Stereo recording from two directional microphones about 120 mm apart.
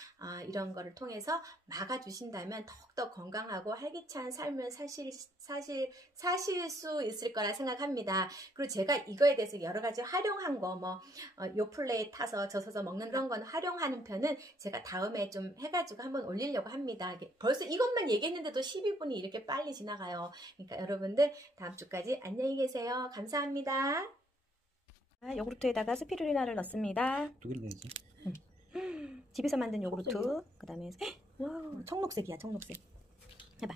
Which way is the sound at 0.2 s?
30° right (ahead or behind).